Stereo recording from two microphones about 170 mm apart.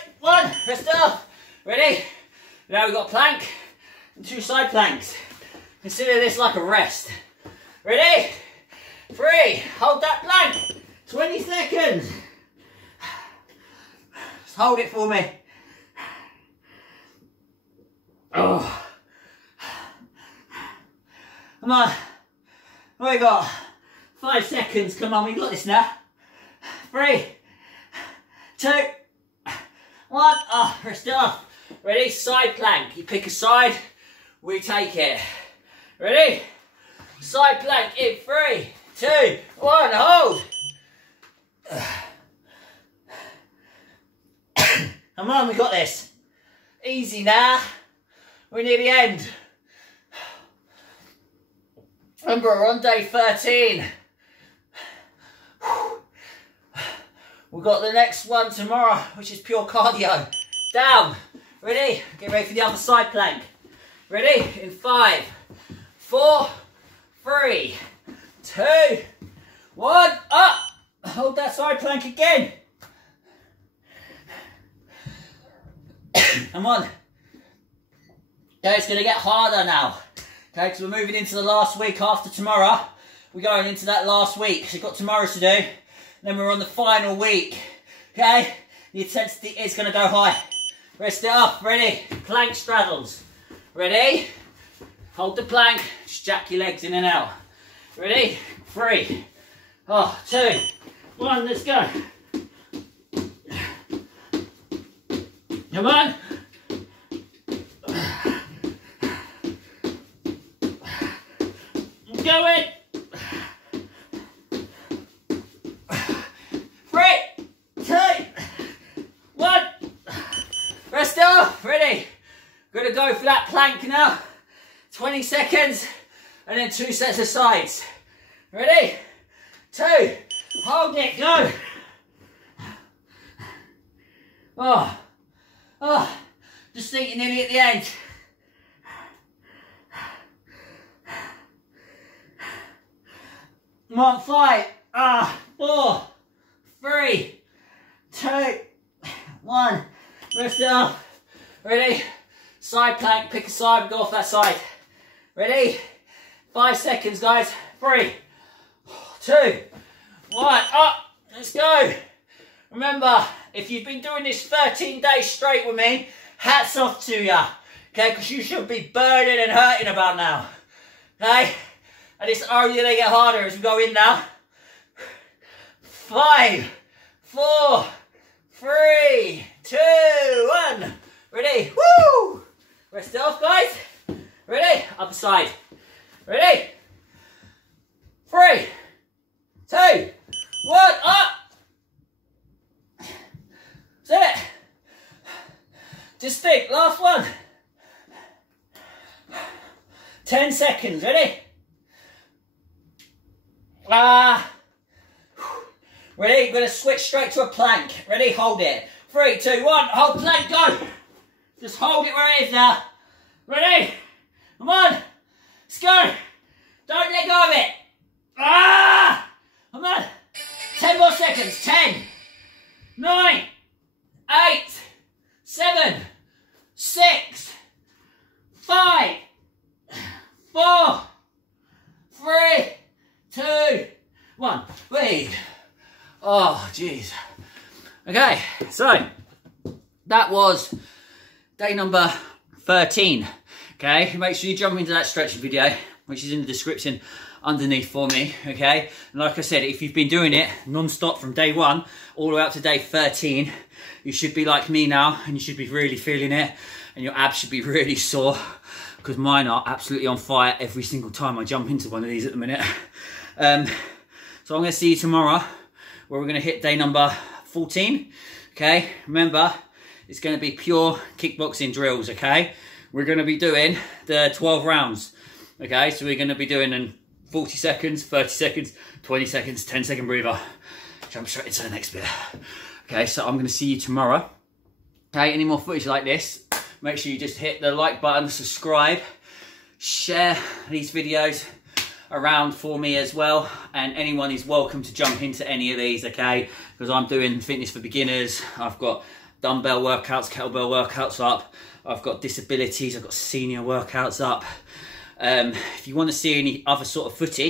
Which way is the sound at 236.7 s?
Centre (ahead or behind).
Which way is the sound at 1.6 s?
10° right (ahead or behind).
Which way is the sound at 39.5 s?
10° left (ahead or behind).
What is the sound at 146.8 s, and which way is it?
Speech, 5° left (ahead or behind).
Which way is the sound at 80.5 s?
25° right (ahead or behind).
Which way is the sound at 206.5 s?
25° right (ahead or behind).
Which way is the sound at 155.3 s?
20° right (ahead or behind).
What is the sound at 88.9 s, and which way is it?
Speech, 25° right (ahead or behind).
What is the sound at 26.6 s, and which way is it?
Gasp, centre (ahead or behind).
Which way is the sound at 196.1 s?
25° right (ahead or behind).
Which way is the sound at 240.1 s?
10° right (ahead or behind).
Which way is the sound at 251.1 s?
5° left (ahead or behind).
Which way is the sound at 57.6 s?
5° left (ahead or behind).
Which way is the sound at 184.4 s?
10° right (ahead or behind).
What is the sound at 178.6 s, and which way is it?
Speech, 5° left (ahead or behind).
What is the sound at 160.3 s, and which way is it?
A man's voice, 5° left (ahead or behind).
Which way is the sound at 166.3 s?
5° left (ahead or behind).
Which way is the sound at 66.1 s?
5° right (ahead or behind).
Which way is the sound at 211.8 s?
25° right (ahead or behind).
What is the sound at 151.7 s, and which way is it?
Speech, 15° right (ahead or behind).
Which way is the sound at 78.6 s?
25° right (ahead or behind).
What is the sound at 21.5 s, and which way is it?
Speech, centre (ahead or behind).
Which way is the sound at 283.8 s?
10° right (ahead or behind).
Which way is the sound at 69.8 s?
25° right (ahead or behind).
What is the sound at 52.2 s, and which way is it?
Speech, 5° left (ahead or behind).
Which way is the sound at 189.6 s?
20° right (ahead or behind).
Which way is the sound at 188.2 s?
20° right (ahead or behind).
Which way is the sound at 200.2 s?
25° right (ahead or behind).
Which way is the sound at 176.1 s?
5° left (ahead or behind).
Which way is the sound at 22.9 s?
Centre (ahead or behind).